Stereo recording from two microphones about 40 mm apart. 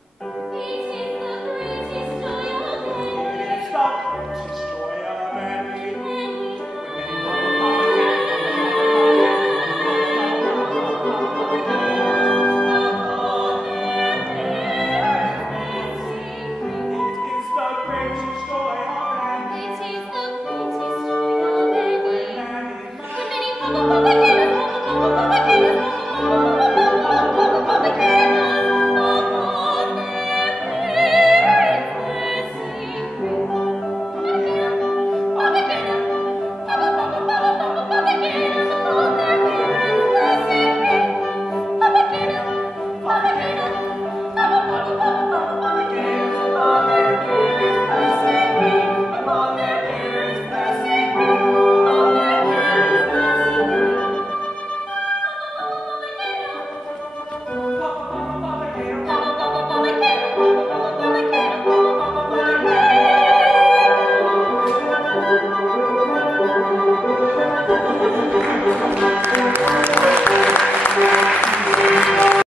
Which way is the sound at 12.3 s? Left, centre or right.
Left.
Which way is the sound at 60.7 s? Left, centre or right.
Centre.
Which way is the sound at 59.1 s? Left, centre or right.
Centre.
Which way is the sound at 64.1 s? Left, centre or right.
Centre.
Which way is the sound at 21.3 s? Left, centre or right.
Centre.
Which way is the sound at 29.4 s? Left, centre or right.
Centre.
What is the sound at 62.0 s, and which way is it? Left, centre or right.
Opera, centre.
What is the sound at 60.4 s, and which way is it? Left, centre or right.
Music, centre.